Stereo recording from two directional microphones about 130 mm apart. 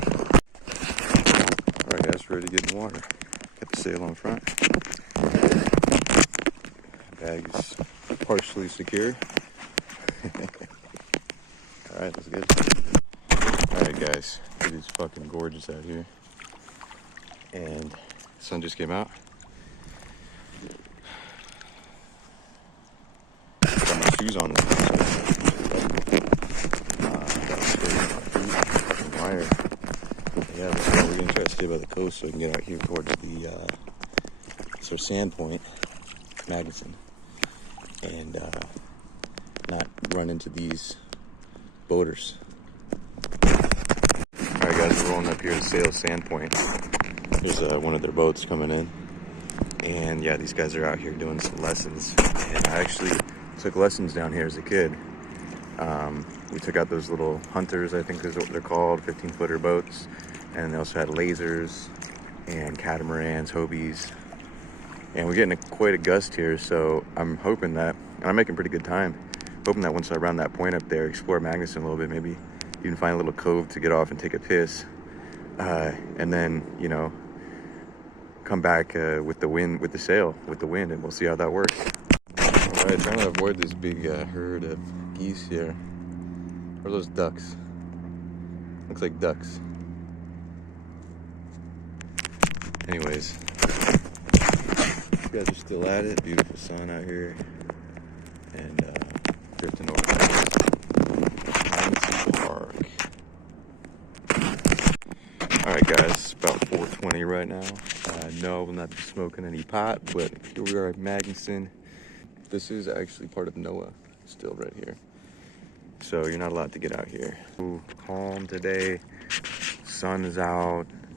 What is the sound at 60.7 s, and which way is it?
Speech, centre (ahead or behind).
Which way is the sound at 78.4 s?
15° right (ahead or behind).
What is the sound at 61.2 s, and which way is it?
Speech, 15° right (ahead or behind).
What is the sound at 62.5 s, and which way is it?
Speech, centre (ahead or behind).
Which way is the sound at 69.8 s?
5° left (ahead or behind).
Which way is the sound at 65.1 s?
20° right (ahead or behind).